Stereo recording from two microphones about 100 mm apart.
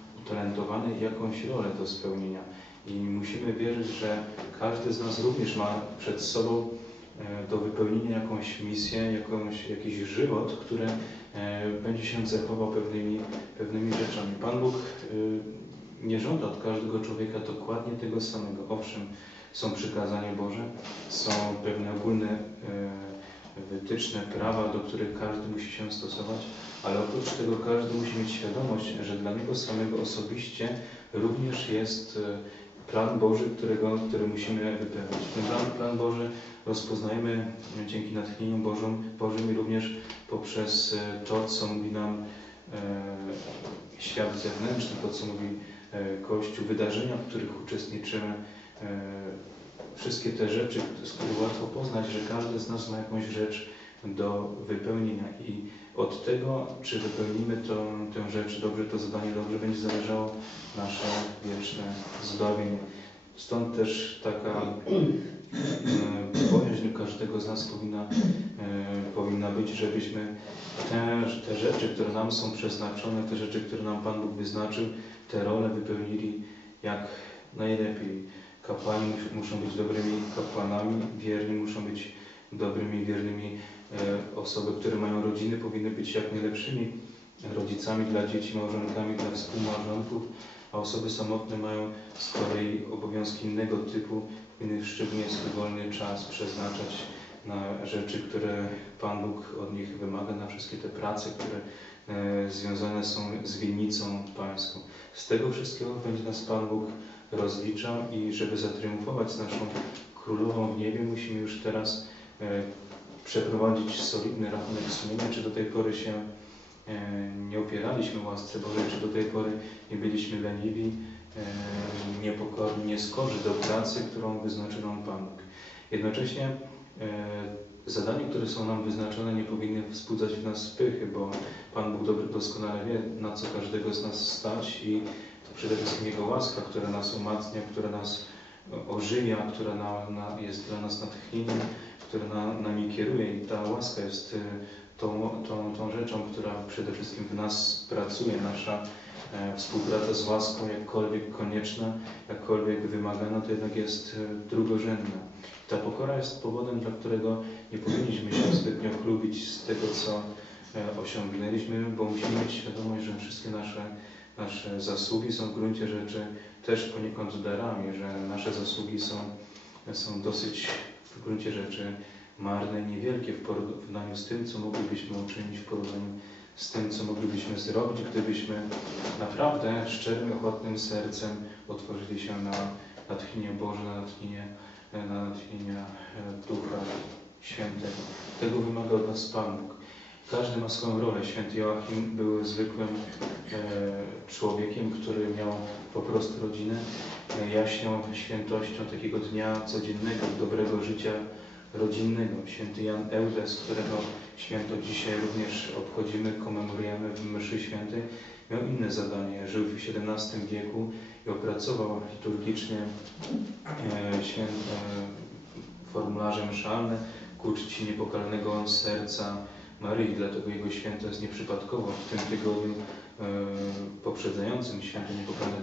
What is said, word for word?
utalentowany i jakąś rolę do spełnienia. I musimy wierzyć, że każdy z nas również ma przed sobą do wypełnienia jakąś misję, jakąś, jakiś żywot, który będzie się cechował pewnymi, pewnymi rzeczami. Pan Bóg nie żąda od każdego człowieka dokładnie tego samego. Owszem, są przykazania Boże, są pewne ogólne wytyczne, prawa, do których każdy musi się stosować, ale oprócz tego każdy musi mieć świadomość, że dla niego samego osobiście również jest plan Boży, którego, który musimy wypełnić. Ten plan, plan Boży rozpoznajemy dzięki natchnieniu Bożym, Bożym i również poprzez to, co mówi nam e, świat zewnętrzny, to, co mówi e, Kościół, wydarzenia, w których uczestniczymy. E, wszystkie te rzeczy, z których łatwo poznać, że każdy z nas ma jakąś rzecz do wypełnienia i od tego, czy wypełnimy tą, tę rzecz dobrze, to zadanie dobrze, będzie zależało nasze wieczne zbawienie. Stąd też taka e, bojaźń każdego z nas powinna, e, powinna być, żebyśmy te, te rzeczy, które nam są przeznaczone, te rzeczy, które nam Pan Bóg wyznaczył, te role wypełnili jak najlepiej. Kapłani muszą być dobrymi kapłanami, wierni muszą być dobrymi, wiernymi. Osoby, które mają rodziny, powinny być jak najlepszymi rodzicami dla dzieci, małżonkami dla współmałżonków, a osoby samotne mają z kolei obowiązki innego typu, powinny szczególnie swój wolny czas przeznaczać na rzeczy, które Pan Bóg od nich wymaga, na wszystkie te prace, które e, związane są z winnicą Pańską. Z tego wszystkiego będzie nas Pan Bóg rozliczał i żeby zatriumfować z naszą Królową w niebie, musimy już teraz e, przeprowadzić solidny rachunek sumienia, czy do tej pory się e, nie opieraliśmy łasce Bożej, czy do tej pory nie byliśmy leniwi, e, niepokorni, nieskorzy do pracy, którą wyznaczył nam Pan Bóg. Jednocześnie e, zadania, które są nam wyznaczone, nie powinny wzbudzać w nas pychy, bo Pan Bóg dobry doskonale wie, na co każdego z nas stać i to przede wszystkim Jego łaska, która nas umacnia, która nas ożywia, która na, na, jest dla nas natchnieniem, która na, nami kieruje i ta łaska jest tą, tą, tą rzeczą, która przede wszystkim w nas pracuje. Nasza e, współpraca z łaską, jakkolwiek konieczna, jakkolwiek wymagana, to jednak jest e, drugorzędna. Ta pokora jest powodem, dla którego nie powinniśmy się zbytnio chlubić z tego, co e, osiągnęliśmy, bo musimy mieć świadomość, że wszystkie nasze, nasze zasługi są w gruncie rzeczy też poniekąd darami, że nasze zasługi są, są dosyć w gruncie rzeczy marne i niewielkie w porównaniu z tym, co moglibyśmy uczynić, w porównaniu z tym, co moglibyśmy zrobić, gdybyśmy naprawdę szczerym, ochotnym sercem otworzyli się na natchnienie Boże, na natchnienie, na natchnienie Ducha Świętego. Tego wymaga od nas Pan Bóg. Każdy ma swoją rolę. Święty Joachim był zwykłym e, człowiekiem, który miał po prostu rodzinę, e, jaśniał świętością takiego dnia codziennego, dobrego życia rodzinnego. Święty Jan Eudes, którego święto dzisiaj również obchodzimy, komemorujemy w mszy świętej, miał inne zadanie. Żył w siedemnastym wieku i opracował liturgicznie e, święte formularze mszalne ku czci niepokalnego serca Maryi, dlatego jego święto jest nieprzypadkowo w tym tygodniu e, poprzedzającym święto niepokalnego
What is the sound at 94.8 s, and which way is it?
A man's voice, centre (ahead or behind).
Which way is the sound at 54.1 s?
15° left (ahead or behind).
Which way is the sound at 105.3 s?
5° left (ahead or behind).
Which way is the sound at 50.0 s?
5° left (ahead or behind).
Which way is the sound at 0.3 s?
10° left (ahead or behind).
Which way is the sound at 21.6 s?
15° left (ahead or behind).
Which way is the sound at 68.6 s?
15° left (ahead or behind).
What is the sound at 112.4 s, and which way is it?
Speech, 15° left (ahead or behind).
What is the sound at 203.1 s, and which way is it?
A man's voice, 10° left (ahead or behind).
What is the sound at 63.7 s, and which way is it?
A man's voice, 5° left (ahead or behind).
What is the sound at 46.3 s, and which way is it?
Speech, 5° left (ahead or behind).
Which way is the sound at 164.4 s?
Centre (ahead or behind).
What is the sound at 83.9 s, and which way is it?
A man's voice, 10° left (ahead or behind).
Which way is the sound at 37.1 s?
15° left (ahead or behind).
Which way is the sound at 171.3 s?
15° left (ahead or behind).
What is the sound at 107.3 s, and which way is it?
A man's voice, 5° left (ahead or behind).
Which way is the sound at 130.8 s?
15° left (ahead or behind).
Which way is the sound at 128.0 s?
5° left (ahead or behind).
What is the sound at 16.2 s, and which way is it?
A man's voice, 5° left (ahead or behind).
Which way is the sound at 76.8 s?
15° left (ahead or behind).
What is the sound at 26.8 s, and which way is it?
A man's voice, 5° left (ahead or behind).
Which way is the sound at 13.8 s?
5° left (ahead or behind).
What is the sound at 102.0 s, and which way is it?
A man's voice, 15° left (ahead or behind).